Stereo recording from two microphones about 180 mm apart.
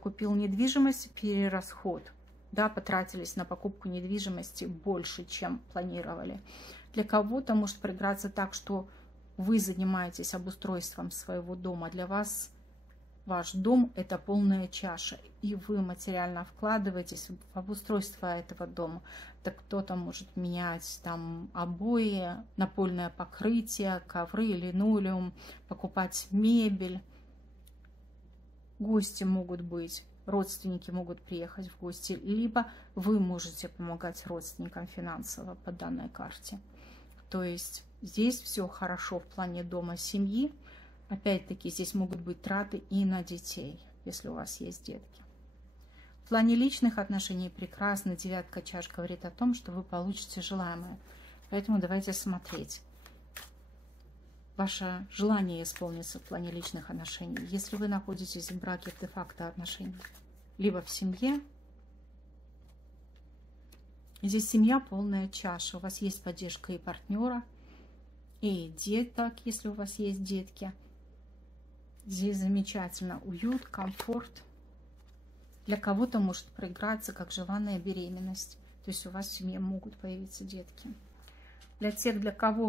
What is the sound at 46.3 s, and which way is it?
Speech, 20° left (ahead or behind).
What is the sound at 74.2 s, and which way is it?
Speech, 20° left (ahead or behind).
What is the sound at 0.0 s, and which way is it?
Speech, 20° left (ahead or behind).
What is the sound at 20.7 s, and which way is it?
A woman's voice, 20° left (ahead or behind).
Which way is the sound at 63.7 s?
25° left (ahead or behind).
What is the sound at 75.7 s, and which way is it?
Speech, 20° left (ahead or behind).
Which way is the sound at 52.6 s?
20° left (ahead or behind).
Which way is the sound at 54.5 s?
25° left (ahead or behind).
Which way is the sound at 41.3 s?
25° left (ahead or behind).